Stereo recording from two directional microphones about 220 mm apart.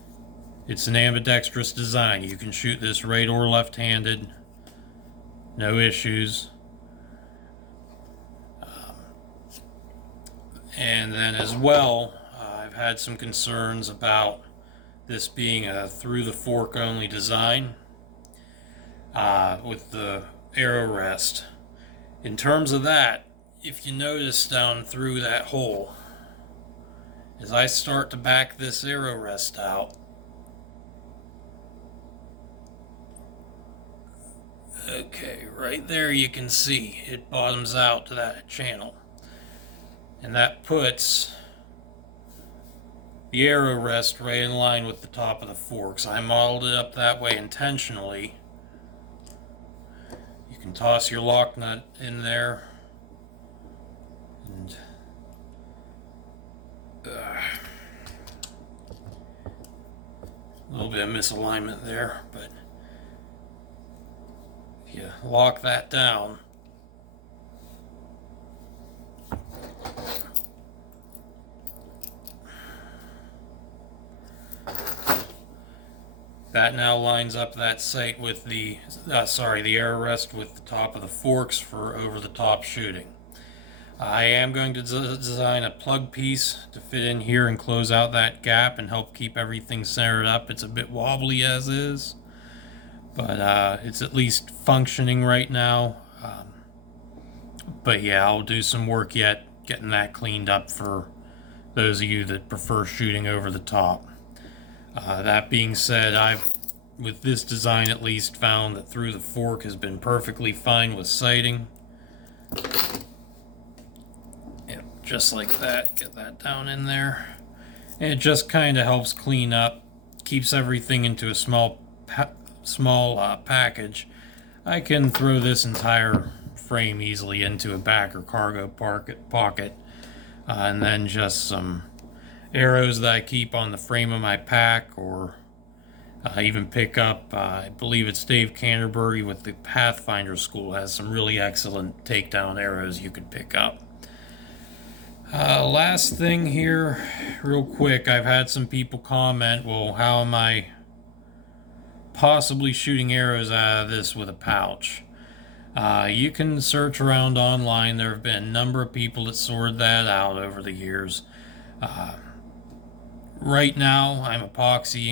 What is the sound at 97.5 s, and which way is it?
Speech, 55° left (ahead or behind).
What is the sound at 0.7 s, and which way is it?
Speech, 55° left (ahead or behind).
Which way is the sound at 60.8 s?
55° left (ahead or behind).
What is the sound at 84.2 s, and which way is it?
Speech, 55° left (ahead or behind).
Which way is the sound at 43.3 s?
55° left (ahead or behind).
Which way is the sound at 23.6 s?
55° left (ahead or behind).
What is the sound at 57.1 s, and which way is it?
Speech, 55° left (ahead or behind).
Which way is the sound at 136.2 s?
55° left (ahead or behind).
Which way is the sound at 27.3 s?
55° left (ahead or behind).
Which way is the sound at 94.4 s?
55° left (ahead or behind).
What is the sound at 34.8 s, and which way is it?
Speech, 55° left (ahead or behind).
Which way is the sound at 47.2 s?
55° left (ahead or behind).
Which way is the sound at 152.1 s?
55° left (ahead or behind).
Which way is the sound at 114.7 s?
55° left (ahead or behind).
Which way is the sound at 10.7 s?
55° left (ahead or behind).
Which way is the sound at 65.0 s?
55° left (ahead or behind).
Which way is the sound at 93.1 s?
55° left (ahead or behind).